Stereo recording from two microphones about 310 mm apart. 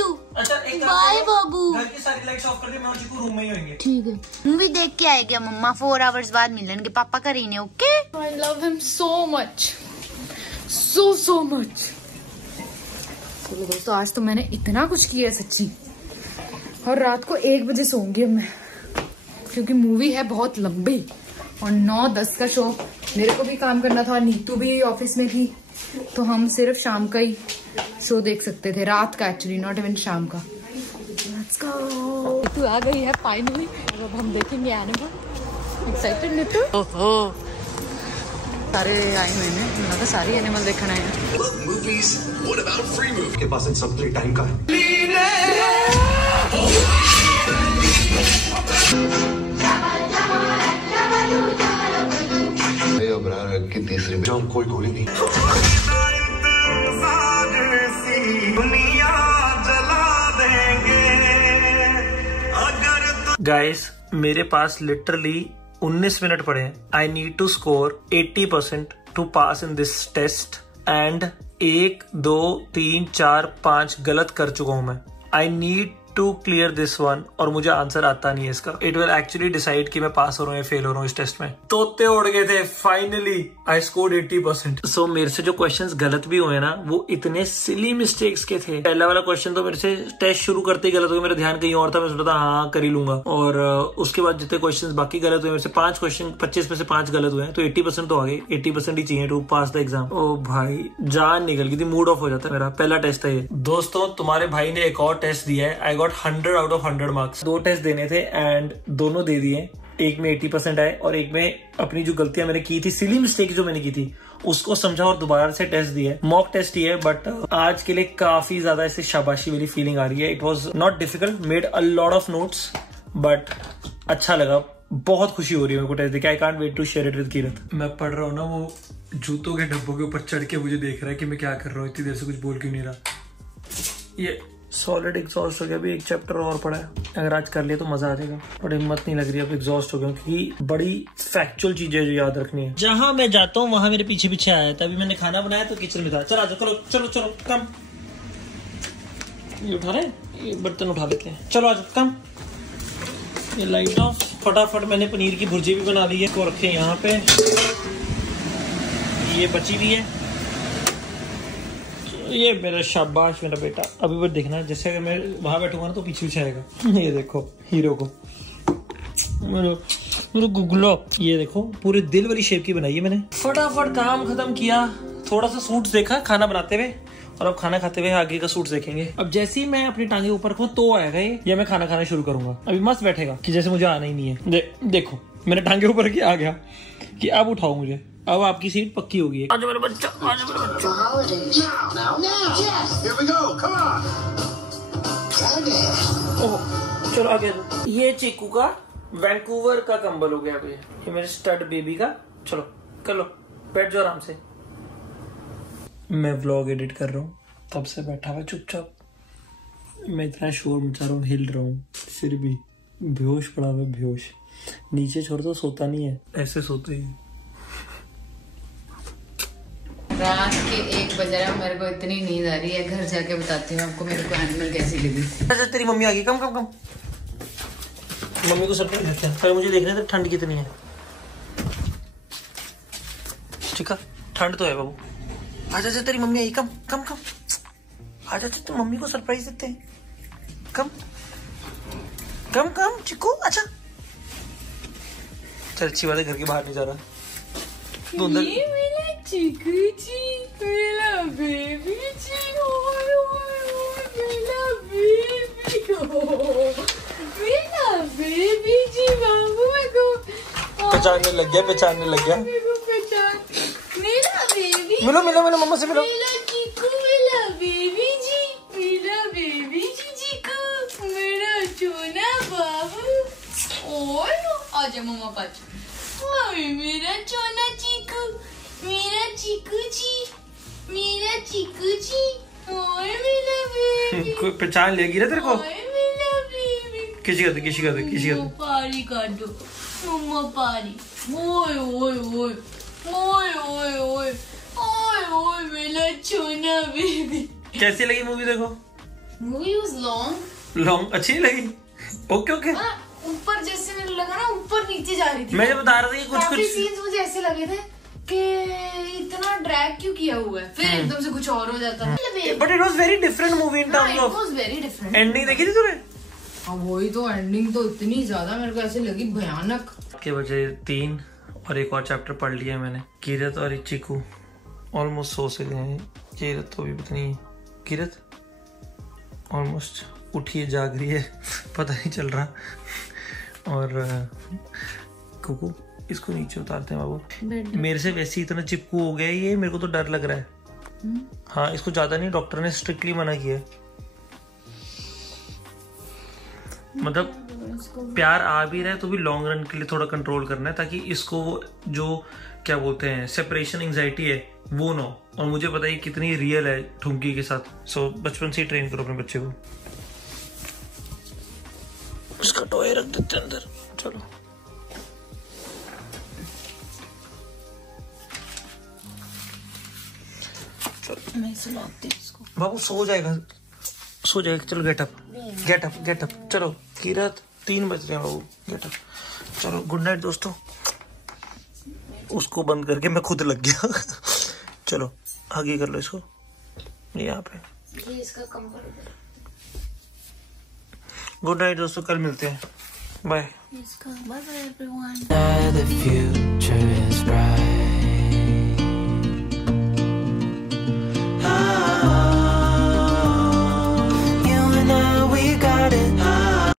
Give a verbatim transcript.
अच्छा एक बाय बाबू, घर की सारी लाइट्स ऑफ कर दे, मैं और चिकू रूम में ही होंगे। ठीक है, मूवी देख के आएगा मम्मा, फोर आवर्स बाद मिलेंगे पापा का रहने। Okay, I love him so much, so so much. चलो दोस्तों, आज तो मैंने इतना कुछ किया है सच्ची, और रात को एक बजे सोऊंगी मैं, क्योंकि मूवी है बहुत लंबी और नौ दस का शो। मेरे को भी काम करना था, नीतू भी ऑफिस में थी, तो हम सिर्फ शाम का ही शो देख सकते थे, रात का एक्चुअली, नॉट इवन शाम का। Let's go. नीतू आ गई है फाइनली, अब हम देखेंगे एनिमल। एक्साइटेड नीतू? ओहो, सारे आए हुए हैं, मैं तो सारी एनिमल देखना है। के पास इन सब के लिए टाइम का है। की तीसरी में कोई गोली नहीं। गाइस, मेरे पास लिटरली उन्नीस मिनट पड़े हैं। आई नीड टू स्कोर अस्सी percent to pass in this test, and एक दो तीन चार पांच गलत कर चुका हूं मैं। I need to clear this one, और मुझे आंसर आता नहीं है इसका। इट विल एक्चुअली डिसाइड कि मैं पास हो रहा हूँ या फेल हो रहा हूँ इस टेस्ट में। तोते उड़ गए थे, फाइनली आई स्कोर्ड अस्सी परसेंट। सो मेरे से जो क्वेश्चंस गलत भी हुए ना, वो इतने सिली मिस्टेक्स के थे। पहला वाला क्वेश्चन तो मेरे से टेस्ट शुरू करते ही गलत हो गया, मेरा ध्यान कहीं और था, मैं सोचा हाँ कर ही लूंगा। और उसके बाद जितने क्वेश्चन बाकी गलत हुए, मेरे से पांच क्वेश्चन पच्चीस में से पांच गलत हुए, तो एट्टी परसेंट तो आ गए। एट्टी परसेंट ही चाहिए टू पास द एग्जाम। ओ भाई, जान निकल गई थी, मूड ऑफ हो जाता है मेरा। पहला टेस्ट था ये। दोस्तों, तुम्हारे भाई ने एक और टेस्ट दिया है। I got hundred out of hundred marks. दो टेस्ट देने थे एंड दोनों दे दिए। एक में अस्सी परसेंट आए और एक में अपनी जो गलतियां मैंने की थी, सिली मिस्टेक जो मैंने की थी, उसको समझा और दोबारा से टेस्ट दिया। मॉक टेस्ट ही है, बट आज के लिए काफी ज्यादा ऐसे शाबाशी वाली फीलिंग आ रही है। It was not difficult, made a lot of notes, but अच्छा लगा, बहुत खुशी हो रही है मेरे को टेस्ट देखे। I can't wait to share it with Kirat. मैं पढ़ रहा हूँ ना, वो जूतों के डब्बों के ऊपर चढ़ के मुझे देख रहा है कि मैं क्या कर रहा हूँ, इतनी देर से कुछ बोल क्यों नहीं रहा। ये सॉलिड एग्जॉस्ट हो गया, अभी एक चैप्टर और पढ़ा है, अगर आज कर लिया तो मजा आ जाएगा, बट हिम्मत नहीं लग रही, अब एग्जॉस्ट हो गया, क्योंकि बड़ी फैक्चुअल चीजें जो याद रखनी है। जहां मैं जाता हूँ वहां मेरे पीछे पीछे आया था। अभी मैंने खाना बनाया तो किचन में था। चलो चलो चलो चलो कम, ये उठा रहे, ये बर्तन उठा लेते हैं। चलो आज कम, ये लाइट ऑफ। फटाफट मैंने पनीर की भुर्जी भी बना ली है, इसको रखे यहाँ पे, ये बची हुई है। ये मेरा शाबाश मेरा बेटा। अभी बस देखना, जैसे अगर मैं वहां बैठूंगा ना तो पीछे पीछे आएगा। ये देखो हीरो को, मेरे मेरे गुगलो, ये देखो पूरे दिल वाली शेप की बनाई है मैंने। फटाफट काम खत्म किया, थोड़ा सा सूट्स देखा खाना बनाते हुए, और अब खाना खाते हुए आगे का सूट्स देखेंगे। अब जैसे ही मैं अपनी टांगे ऊपर को तो आएगा ये, या मैं खाना खाना शुरू करूंगा। अभी मस्त बैठेगा कि जैसे मुझे आना ही नहीं है। दे, देखो मैंने टांगे ऊपर की आ गया कि अब उठाओ मुझे, अब आपकी सीट पक्की होगी। आज मेरा बच्चा, आज मेरा बच्चा। ओह, चलो आगे। ये चीकू का वैंकूवर का कंबल हो गया अभी, ये मेरे स्टड बेबी का। चलो कर लो, बैठ जाओ आराम से। मैं व्लॉग एडिट कर रहा हूँ, तब से बैठा हुआ चुपचाप। मैं इतना शोर मचा रहा हूँ, हिल रहा हूँ, फिर भी बेहोश पड़ा हुआ, बेहोश। नीचे छोड़ तो सोता नहीं है, ऐसे सोता ही है। रात के एक बज रहा है, मेरे को इतनी नींद आ रही है, घर जाके बताती हूँ आपको मेरे को एनिमल कैसी लगी। अच्छा तेरी मम्मी आ गई, कम कम कम मम्मी को सरप्राइज देते हैं। मुझे देखना था ठंड कितनी है। ठीक है ठंड तो है बाबू। आजा आजा तेरी मम्मी आई, कम कम कम आजा, तो मम्मी को सरप्राइज देते हैं। कम कम कम चिक्कू, अच्छा चल अच्छी बात है, घर के बाहर नहीं जा रहा। तो अंदर ये मेरा चिक्कू जी, मेरा बेबी जी, मेरा बेबी को, मेरा बेबी जी बाबू को पहचानने लग गया, पहचानने लग गया। मेरा बेबी, मिलो मिलो मिलो मम्मा से मिलो। मेरा चिक्कू, मेरा बेबी जी, मेरा बेबी जी चिक्कू, मेरा चोना बाबू। ओए आजा मम्मा पास। मेरा चोना चिक्कू, मेरा चिक्कू जी, मेरा चिक्कू जी, ओए मेरा बेबी। कोई पहचान ले गिरा तेरे को? ओए मेरा बेबी। किसी का दे, किसी का दे, किसी का दे। पारी कर दो मम्मा, पारी। ओए ओए ओए ओए ओए ओए ओए ओए मेरा चोना बेबी। कैसी लगी मूवी? देखो मूवी वाज लॉन्ग लॉन्ग अच्छी लगी। ओके ओके ऊपर जैसे मुझे लगा ना, ऊपर नीचे जा रही थी। मैं बता रहा था कि कुछ कुछ सीन्स मुझे ऐसे लगे थे कि इतना ड्रैग क्यों किया हुआ है, फिर एकदम से कुछ और हो जाता है। But it was very different movie in terms of, it was very different. Ending देखी थी तूने? हाँ वही तो, एंडिंग तो इतनी ज्यादा मेरे को ऐसे लगी भयानक। के बजे तीन और एक और चैप्टर पढ़ लिया मैंने। कीरत और चिक्कू ऑलमोस्ट सो से गए हैं। कीरत तो भी पता नहीं, कीरत ऑलमोस्ट उठी है, जाग रही है, पता नहीं चल रहा। और कुकू इसको नीचे उतारते हैं बाबू। मेरे से वैसे ही इतना चिपकू हो गया ये, मेरे को तो डर लग रहा है। हुँ? हाँ इसको ज्यादा नहीं, डॉक्टर ने स्ट्रिक्टली मना किया। मतलब प्यार आ भी रहा है तो भी लॉन्ग रन के लिए थोड़ा कंट्रोल करना है, ताकि इसको जो क्या बोलते हैं सेपरेशन एंजाइटी है वो ना हो। और मुझे पता है कितनी रियल है ठुमकी के साथ। सो बचपन से ही ट्रेन करो अपने बच्चे को। उसका टॉय रख देते अंदर, चलो। चलो मैं सुलाती हूं इसको। बाबू सो जाएगा, सो जाएगा। चलो get up get up get up. चलो कीरत तीन बज रहे हैं बाबू, गेट अप। चलो गुड नाइट दोस्तों। उसको बंद करके मैं खुद लग गया। चलो आगे कर लो इसको, यहाँ पे ये इसका कंबल। गुड नाइट दोस्तों, कल मिलते हैं, बाय। Bye bye everyone.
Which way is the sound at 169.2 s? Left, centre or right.
Right.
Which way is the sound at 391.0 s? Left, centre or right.
Centre.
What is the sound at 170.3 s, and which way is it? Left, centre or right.
Speech, right.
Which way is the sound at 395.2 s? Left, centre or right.
Centre.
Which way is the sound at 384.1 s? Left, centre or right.
Centre.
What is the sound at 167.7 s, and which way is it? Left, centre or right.
Speech, centre.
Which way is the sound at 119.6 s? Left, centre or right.
Centre.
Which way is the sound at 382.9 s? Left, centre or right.
Centre.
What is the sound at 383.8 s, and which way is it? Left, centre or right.
Speech, centre.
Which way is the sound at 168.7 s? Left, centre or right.
Centre.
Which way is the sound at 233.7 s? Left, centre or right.
Centre.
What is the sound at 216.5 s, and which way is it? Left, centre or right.
Speech, left.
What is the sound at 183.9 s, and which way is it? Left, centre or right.
Speech, centre.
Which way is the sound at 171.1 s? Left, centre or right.
Centre.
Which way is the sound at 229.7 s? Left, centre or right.
Centre.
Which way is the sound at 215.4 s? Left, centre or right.
Centre.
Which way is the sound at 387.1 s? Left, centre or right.
Centre.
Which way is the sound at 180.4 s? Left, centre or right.
Right.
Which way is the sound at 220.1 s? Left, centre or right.
Centre.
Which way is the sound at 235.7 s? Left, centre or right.
Centre.